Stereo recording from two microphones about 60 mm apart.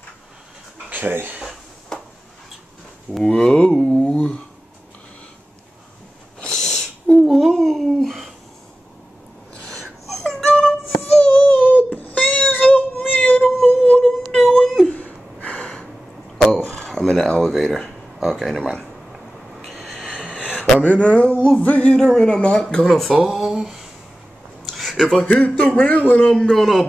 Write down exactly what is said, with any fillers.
Okay. Whoa. Whoa. I'm gonna fall. Please help me. I don't know what I'm doing. Oh, I'm in an elevator. Okay, never mind. I'm in an elevator and I'm not gonna fall. If I hit the rail and I'm gonna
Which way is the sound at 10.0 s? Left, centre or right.
Centre.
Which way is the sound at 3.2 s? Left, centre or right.
Centre.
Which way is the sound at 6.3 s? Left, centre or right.
Centre.